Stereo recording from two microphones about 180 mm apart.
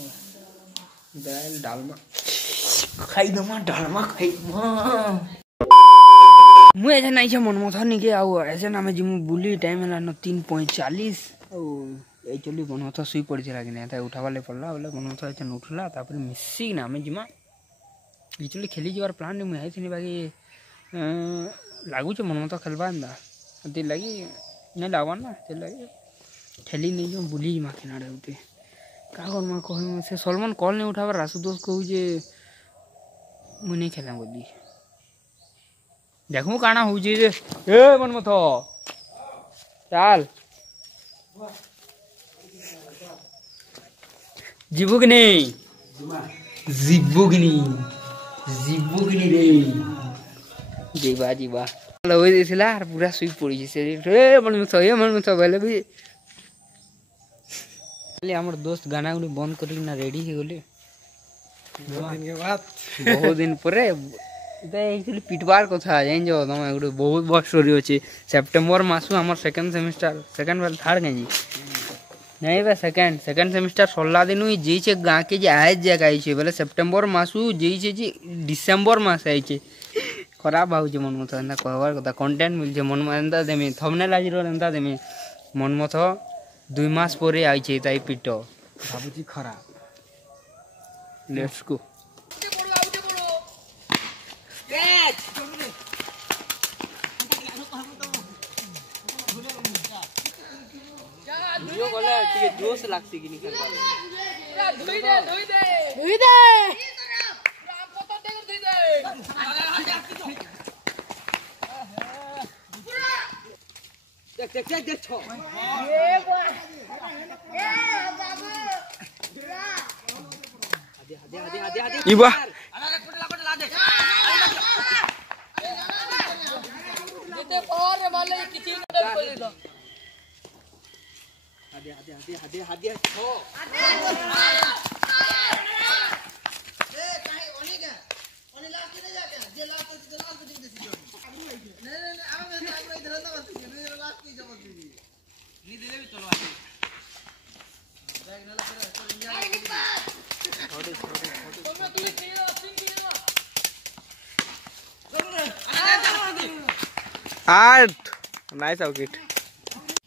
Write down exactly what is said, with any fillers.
दाल डालमा खाइदमा डालमा खाइदमा मुझे ऐसे नहीं मन मथा नहीं के आउ ऐसे ना मैं जिमु बुली टाइम है ना तीन पैंतालीस और एक्चुअली मन मथा सुई पड़ी चला कि नहीं उठा वाले पड़ला बोले मन मथा ऐसे उठला तापर मिसिक ना मैं जिमा एक्चुअली खेली जबार प्लान नहीं मुझे ऐसे बाकी लागू मन मथा खेलबा एंदा ते लगी नहीं लागवा ना ते लगी खेली नहीं जो बुली मा किनारे उठे का कर मा कह से सलमान कॉल नहीं उठावर रासु दोस्त कहू जे मु नहीं खेला बोली देखू काना हो जे ए मन मथ चल जीबू कि नहीं जीबू कि नहीं जीबू कि नहीं रे जीवा जीवा लव दिला पूरा सुई पड़ी से ए मन मथ ए मन मथ बोले भी हमर दोस्त गाना गुनी बंद कर ना रेडी हो गले बहुत दिन के बाद बहुत दिन परे एक्चुअली पिटबार कथा जान जो तुम गोटे बहुत बहुत स्टोरी अच्छे सेप्टेम्बर मासु हमर सेकंड सेमिस्टर सेकंड वाला थर्ड गई नहीं बे सेकंड सेकंड सेमिस्टर सरला दिन ही जे गाँ के जे आए जगह आई बोले सेप्टेम्बर मासु जे जे डिसेम्बर मास आई खराब हो मन मत एंता कहबार कथा कंटेंट मिलছে मन एंता देमी थंबनेल आज एंता देमी मन मत दुई मास परे आई ताई पिट भाबुची खराब लेट्स गो वीडियो गले टिके जोश लागसी कि निकल बा धुई दे धुई दे धुई दे राम को तो दे धुई दे देख देख देख देख छो ए ए बाबू आदे आदे आदे आदे इबा अरे कोटे कोटे ला दे जेते और वाले किसी ने कोई दो आदे आदे आदे आदे आदे छो ए काहे ओनी के ओनी लास्ट नहीं जाके जे लास्ट जे लास्ट कुछ देसी जो नहीं नहीं आ मैं टाइम इधर ना बस ये लास्ट की जब दी नी दिले भी चलो आगे बैग ना फिर तो इंडिया छोटे छोटे छोटे तुम तू खेलो सिंग खेलो चलो अरे आठ नाइस विकेट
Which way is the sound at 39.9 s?
10° left (ahead or behind).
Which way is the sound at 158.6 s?
10° left (ahead or behind).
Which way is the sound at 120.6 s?
50° right (ahead or behind).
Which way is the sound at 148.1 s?
45° right (ahead or behind).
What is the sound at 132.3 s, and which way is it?
Speech, 45° left (ahead or behind).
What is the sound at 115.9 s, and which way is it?
Speech, 45° right (ahead or behind).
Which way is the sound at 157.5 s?
20° left (ahead or behind).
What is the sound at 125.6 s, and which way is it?
Run, 5° left (ahead or behind).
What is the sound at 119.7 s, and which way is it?
Children playing, 50° right (ahead or behind).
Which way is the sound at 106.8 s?
60° left (ahead or behind).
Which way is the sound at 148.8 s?
45° right (ahead or behind).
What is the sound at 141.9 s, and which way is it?
Speech, 15° right (ahead or behind).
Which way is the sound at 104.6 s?
60° right (ahead or behind).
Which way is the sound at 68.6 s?
5° left (ahead or behind).